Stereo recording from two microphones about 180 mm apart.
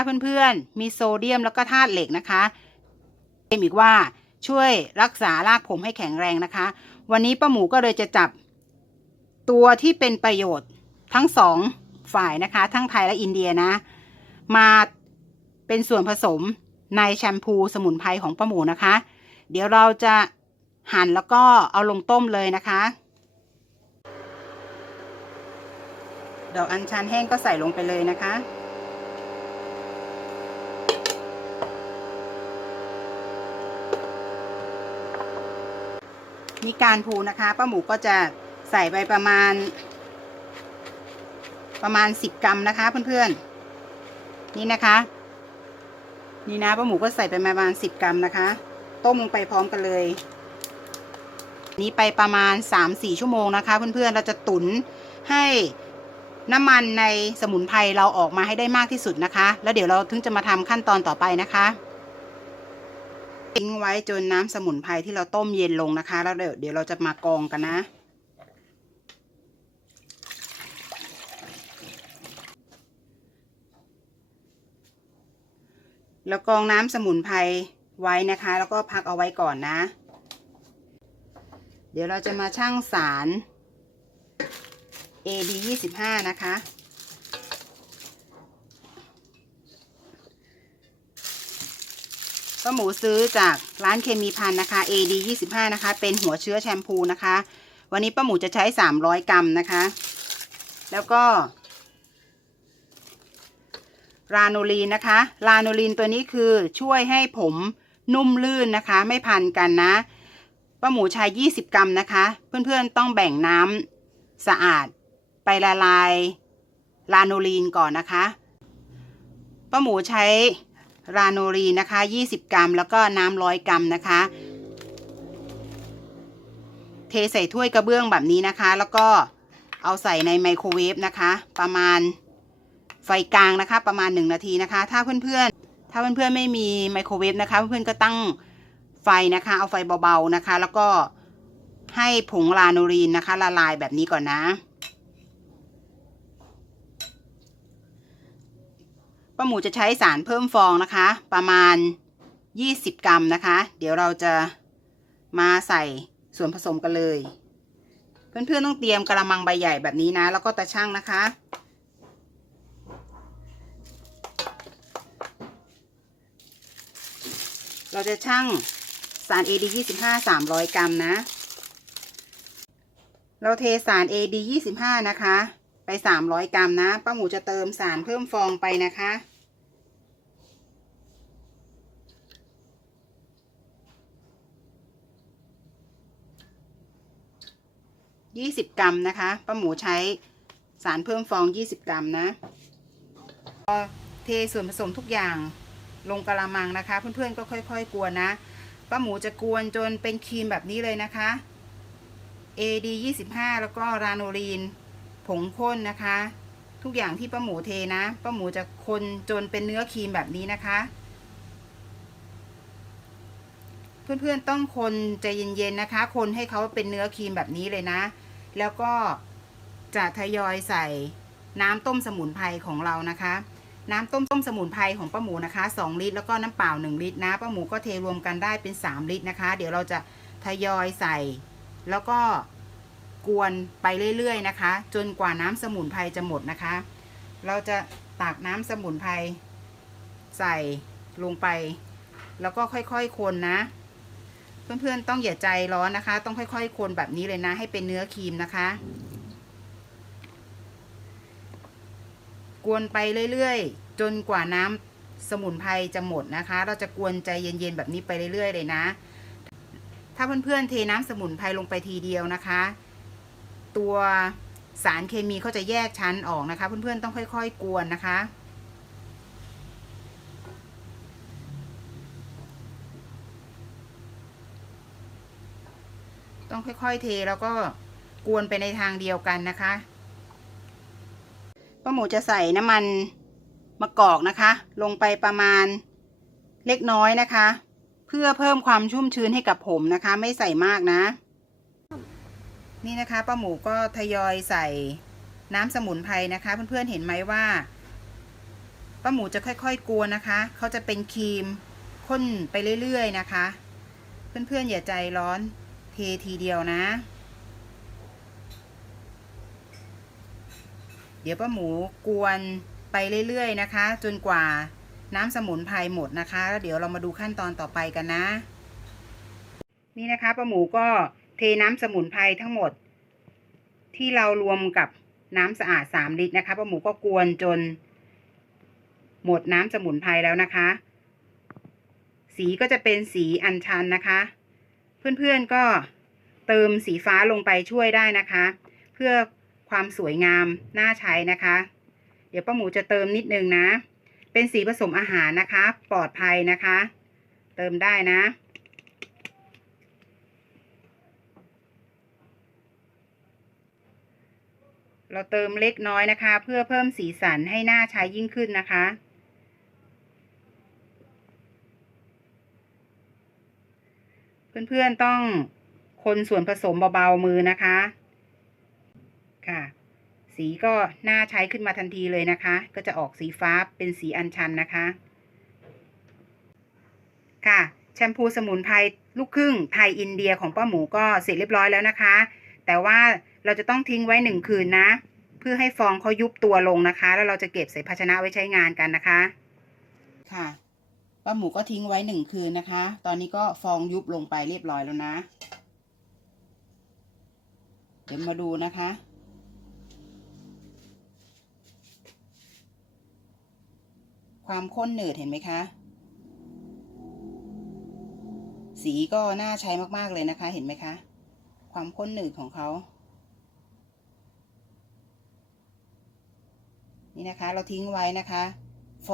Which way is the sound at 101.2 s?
5° left (ahead or behind).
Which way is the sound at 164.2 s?
Centre (ahead or behind).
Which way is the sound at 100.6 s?
10° right (ahead or behind).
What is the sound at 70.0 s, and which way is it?
Water, 10° right (ahead or behind).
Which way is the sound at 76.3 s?
5° right (ahead or behind).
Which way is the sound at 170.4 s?
Centre (ahead or behind).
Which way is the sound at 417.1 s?
35° left (ahead or behind).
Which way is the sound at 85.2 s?
5° left (ahead or behind).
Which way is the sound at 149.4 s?
5° left (ahead or behind).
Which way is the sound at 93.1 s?
Centre (ahead or behind).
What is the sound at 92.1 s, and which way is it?
Crumpling, 25° right (ahead or behind).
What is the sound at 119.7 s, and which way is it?
A woman's voice, centre (ahead or behind).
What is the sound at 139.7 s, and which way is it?
A woman's voice, 5° right (ahead or behind).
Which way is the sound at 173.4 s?
10° right (ahead or behind).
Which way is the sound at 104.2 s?
5° right (ahead or behind).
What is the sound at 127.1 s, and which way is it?
A woman's voice, centre (ahead or behind).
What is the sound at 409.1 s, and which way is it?
Speech, 30° left (ahead or behind).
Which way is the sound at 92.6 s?
Centre (ahead or behind).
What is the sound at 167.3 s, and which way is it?
Water, 10° right (ahead or behind).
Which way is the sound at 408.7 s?
35° left (ahead or behind).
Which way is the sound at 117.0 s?
5° right (ahead or behind).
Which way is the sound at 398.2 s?
25° left (ahead or behind).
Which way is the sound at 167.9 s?
5° left (ahead or behind).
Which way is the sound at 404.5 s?
35° left (ahead or behind).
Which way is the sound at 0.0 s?
5° left (ahead or behind).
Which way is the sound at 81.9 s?
10° right (ahead or behind).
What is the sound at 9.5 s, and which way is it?
A woman's voice, 5° left (ahead or behind).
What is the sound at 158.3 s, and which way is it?
A woman's voice, centre (ahead or behind).